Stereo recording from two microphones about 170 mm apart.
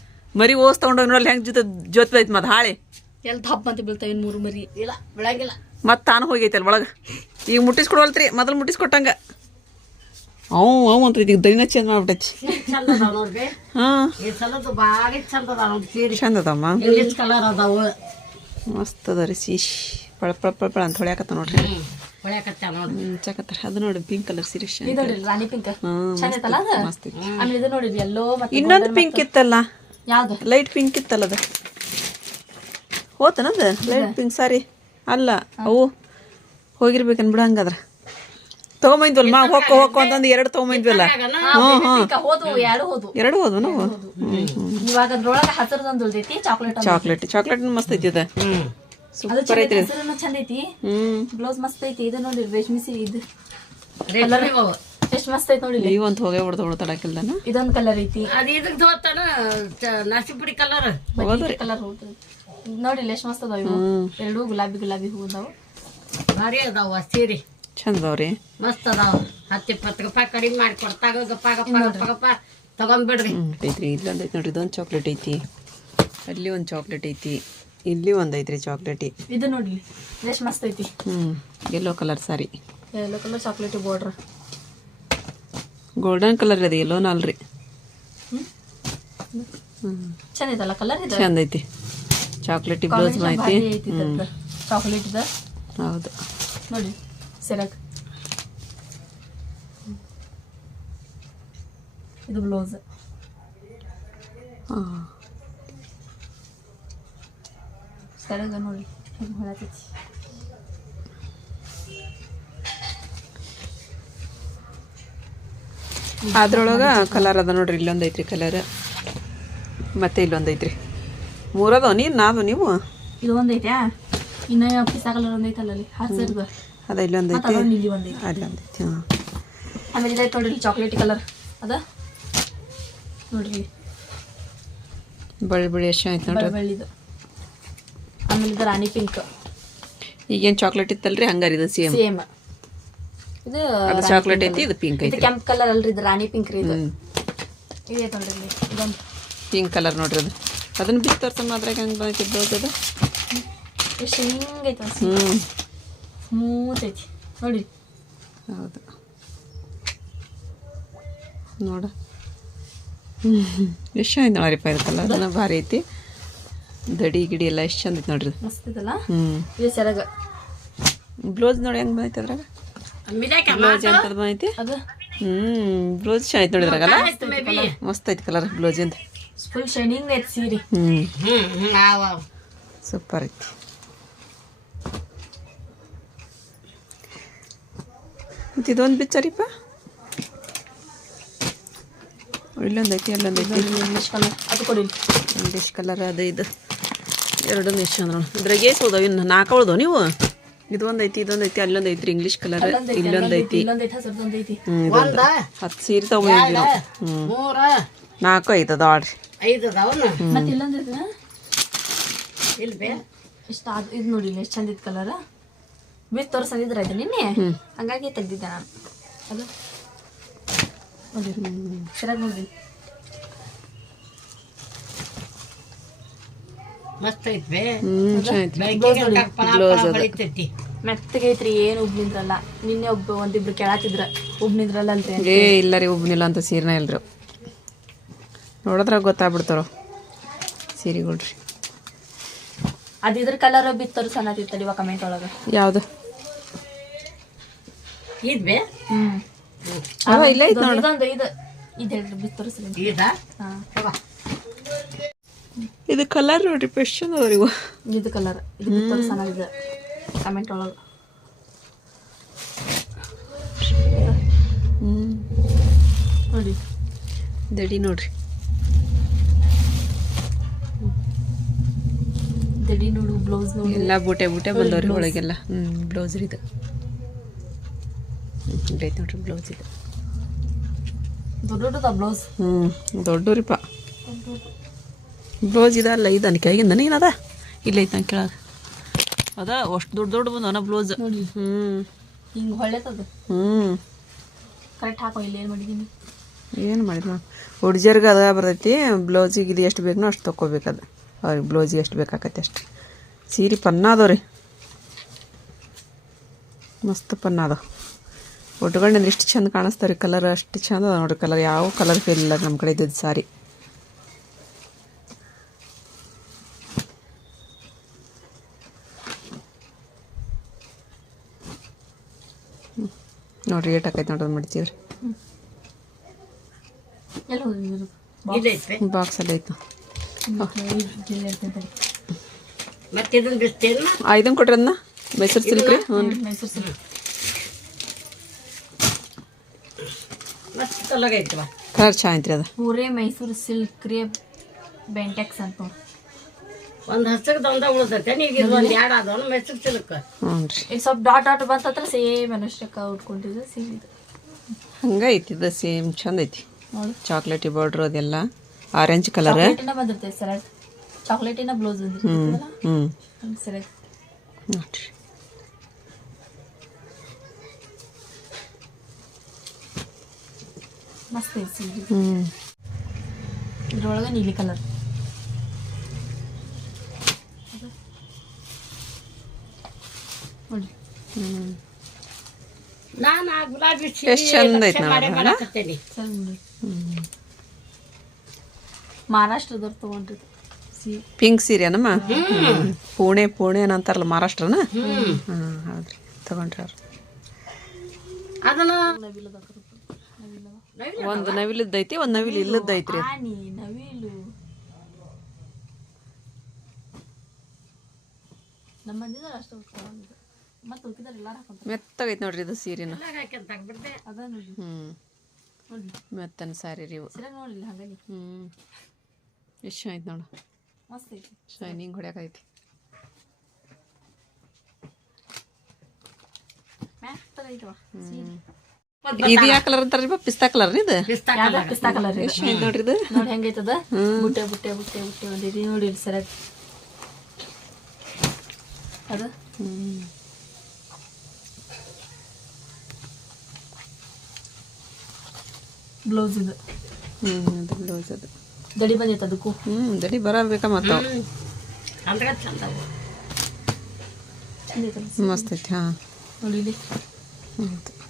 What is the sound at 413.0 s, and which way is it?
Speech, 90° left.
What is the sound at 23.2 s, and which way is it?
Speech, centre (ahead or behind).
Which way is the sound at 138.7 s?
5° right (ahead or behind).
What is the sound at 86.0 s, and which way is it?
Speech, 5° left (ahead or behind).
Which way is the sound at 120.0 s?
5° left (ahead or behind).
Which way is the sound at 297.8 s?
15° left (ahead or behind).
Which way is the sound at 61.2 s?
5° left (ahead or behind).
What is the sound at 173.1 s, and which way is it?
Speech, 90° left.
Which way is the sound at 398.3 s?
80° left.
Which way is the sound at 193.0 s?
10° right (ahead or behind).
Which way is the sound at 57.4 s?
15° left (ahead or behind).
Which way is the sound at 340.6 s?
80° left.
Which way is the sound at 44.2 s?
Centre (ahead or behind).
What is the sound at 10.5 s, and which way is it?
Speech, 35° left (ahead or behind).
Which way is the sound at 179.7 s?
15° left (ahead or behind).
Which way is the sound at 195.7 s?
20° left (ahead or behind).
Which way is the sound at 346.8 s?
90° left.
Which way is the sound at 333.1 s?
85° left.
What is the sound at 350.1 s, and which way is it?
A woman's voice, 5° right (ahead or behind).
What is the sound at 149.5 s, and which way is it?
Speech, centre (ahead or behind).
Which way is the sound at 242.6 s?
5° right (ahead or behind).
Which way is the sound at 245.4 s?
20° left (ahead or behind).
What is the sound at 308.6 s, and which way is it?
Speech, 10° left (ahead or behind).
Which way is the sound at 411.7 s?
5° left (ahead or behind).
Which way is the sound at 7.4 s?
15° left (ahead or behind).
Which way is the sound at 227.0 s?
70° left (ahead or behind).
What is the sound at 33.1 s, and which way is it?
A woman's voice, 15° left (ahead or behind).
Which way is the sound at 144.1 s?
5° right (ahead or behind).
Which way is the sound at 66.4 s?
85° left.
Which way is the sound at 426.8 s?
5° right (ahead or behind).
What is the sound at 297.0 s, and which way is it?
Speech, 10° left (ahead or behind).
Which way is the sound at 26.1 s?
25° left (ahead or behind).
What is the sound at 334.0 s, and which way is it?
Speech, 20° left (ahead or behind).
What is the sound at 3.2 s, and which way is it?
Speech, 50° left (ahead or behind).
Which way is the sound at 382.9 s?
70° left (ahead or behind).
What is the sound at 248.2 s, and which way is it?
Speech, 75° left (ahead or behind).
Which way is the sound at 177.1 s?
90° left.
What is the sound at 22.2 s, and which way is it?
Speech, 65° left (ahead or behind).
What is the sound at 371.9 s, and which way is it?
Speech, 10° left (ahead or behind).